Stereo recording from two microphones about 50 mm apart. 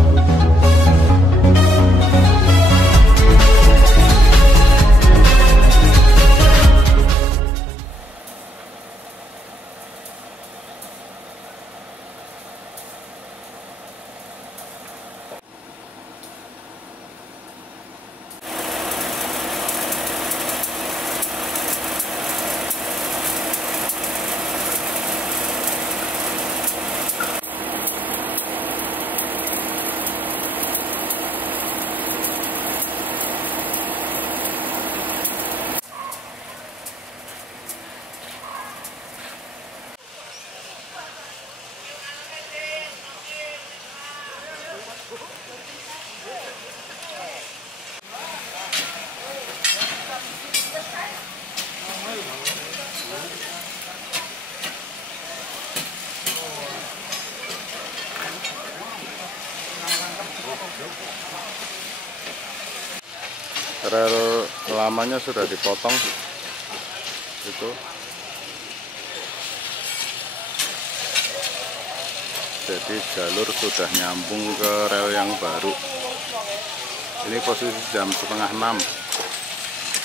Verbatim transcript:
Rel lamanya sudah dipotong itu, jadi jalur sudah nyambung ke rel yang baru. Ini posisi jam setengah enam.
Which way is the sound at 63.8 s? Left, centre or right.
Right.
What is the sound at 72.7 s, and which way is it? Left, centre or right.
Speech, right.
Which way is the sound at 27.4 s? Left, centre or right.
Right.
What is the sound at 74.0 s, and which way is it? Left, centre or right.
Speech, right.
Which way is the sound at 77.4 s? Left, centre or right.
Right.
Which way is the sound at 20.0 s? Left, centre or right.
Centre.